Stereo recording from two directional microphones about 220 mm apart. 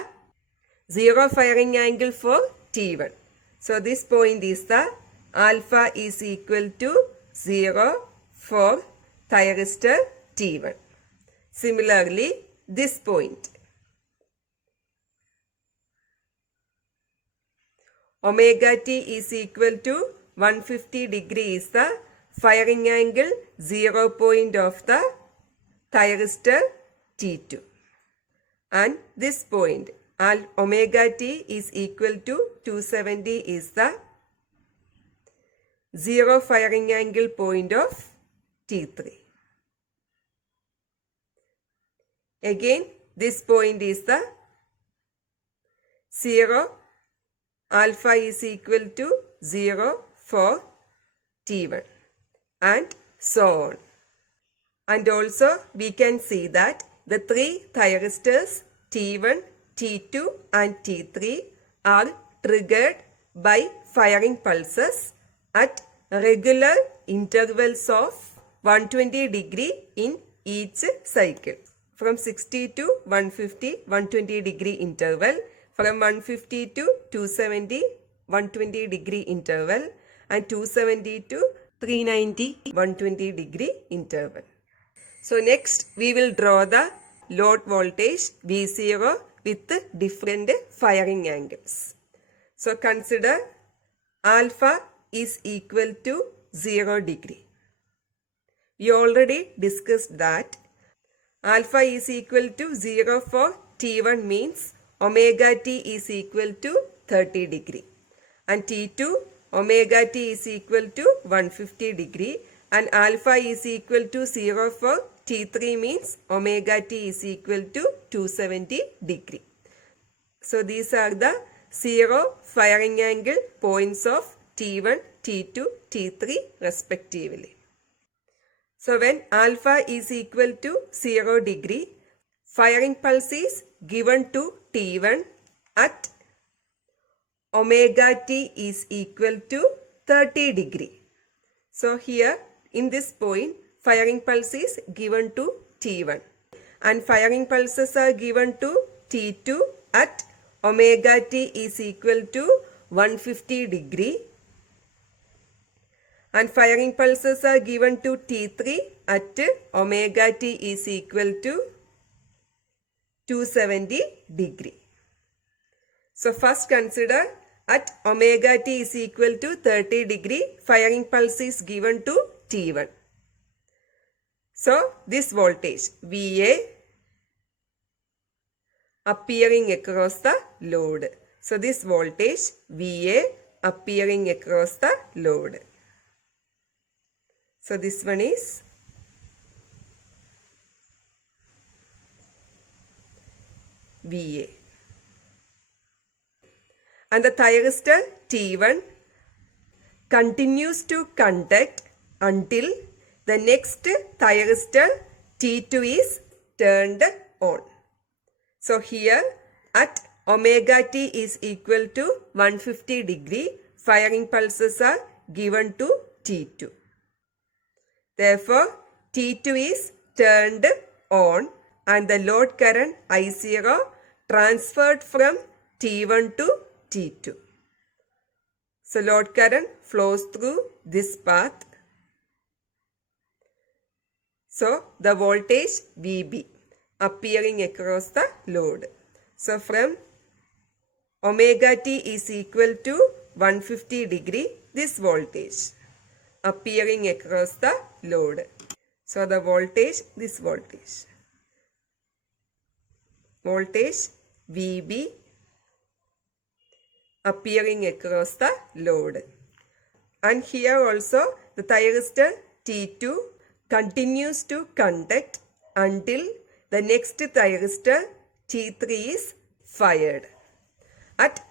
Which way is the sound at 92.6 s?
45° right (ahead or behind).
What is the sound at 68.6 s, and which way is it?
Speech, 45° right (ahead or behind).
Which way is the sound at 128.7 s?
45° right (ahead or behind).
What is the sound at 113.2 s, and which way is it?
A woman's voice, 45° right (ahead or behind).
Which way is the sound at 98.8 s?
45° right (ahead or behind).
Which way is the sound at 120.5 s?
45° right (ahead or behind).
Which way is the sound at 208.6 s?
45° right (ahead or behind).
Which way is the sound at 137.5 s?
45° right (ahead or behind).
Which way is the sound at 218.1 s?
45° right (ahead or behind).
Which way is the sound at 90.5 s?
40° right (ahead or behind).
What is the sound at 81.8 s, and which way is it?
A woman's voice, centre (ahead or behind).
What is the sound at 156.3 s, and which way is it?
Speech, 45° right (ahead or behind).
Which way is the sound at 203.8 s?
45° right (ahead or behind).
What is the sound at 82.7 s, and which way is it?
Speech, 45° right (ahead or behind).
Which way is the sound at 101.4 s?
45° right (ahead or behind).